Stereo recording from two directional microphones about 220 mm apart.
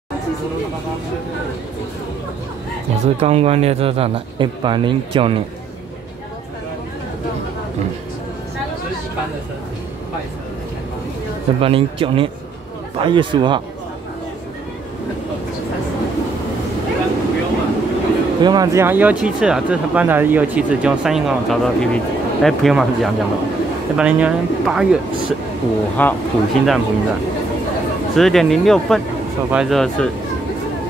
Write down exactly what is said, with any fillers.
我是刚刚列车上的一百零九年。嗯。一百零九年八月十五号。不用嘛，这样一二七次啊，这班台一二七次，从三星港找到 P P T。哎，不用嘛，这样讲的。一百零九年八月十五号，普兴站，普兴站，十点零六分，首发车是。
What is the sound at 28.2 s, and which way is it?
Speech, centre (ahead or behind).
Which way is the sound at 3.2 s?
25° right (ahead or behind).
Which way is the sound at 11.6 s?
25° right (ahead or behind).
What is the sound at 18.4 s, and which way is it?
Speech, 15° right (ahead or behind).